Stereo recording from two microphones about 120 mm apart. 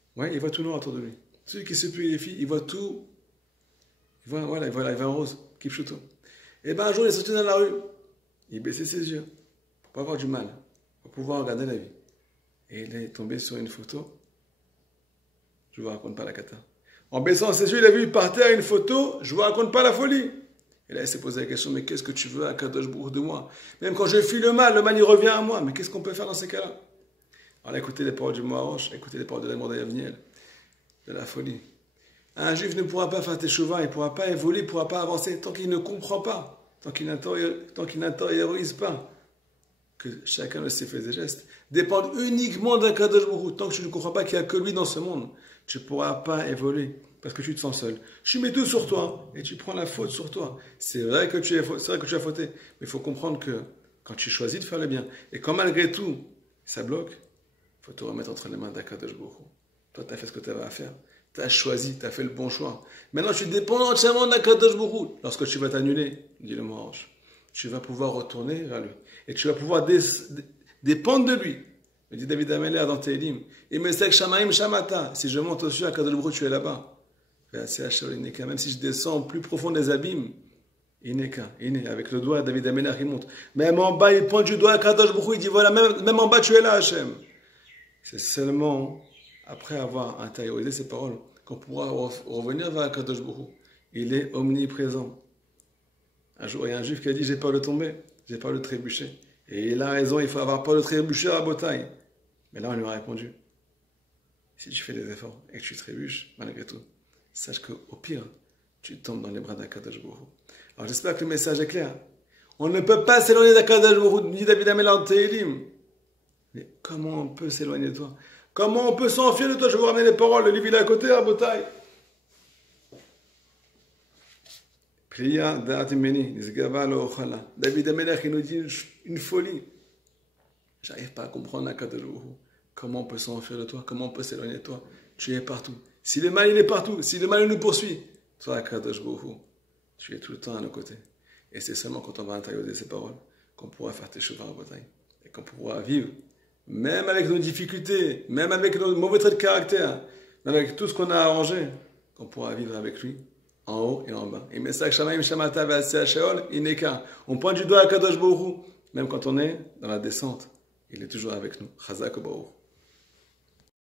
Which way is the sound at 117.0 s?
20° right (ahead or behind).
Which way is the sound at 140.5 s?
20° right (ahead or behind).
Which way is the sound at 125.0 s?
15° right (ahead or behind).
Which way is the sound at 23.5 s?
25° right (ahead or behind).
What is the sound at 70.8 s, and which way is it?
Speech, 10° right (ahead or behind).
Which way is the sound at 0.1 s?
20° right (ahead or behind).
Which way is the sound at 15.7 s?
15° right (ahead or behind).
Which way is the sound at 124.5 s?
10° left (ahead or behind).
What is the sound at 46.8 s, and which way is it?
Speech, 15° right (ahead or behind).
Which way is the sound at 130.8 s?
20° right (ahead or behind).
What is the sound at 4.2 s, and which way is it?
A man's voice, 20° right (ahead or behind).